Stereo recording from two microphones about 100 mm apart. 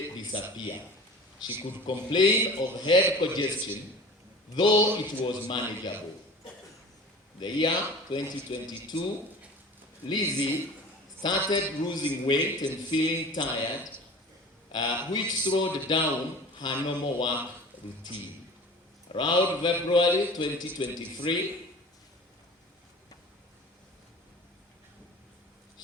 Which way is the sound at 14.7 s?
50° left (ahead or behind).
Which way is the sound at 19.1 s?
50° left (ahead or behind).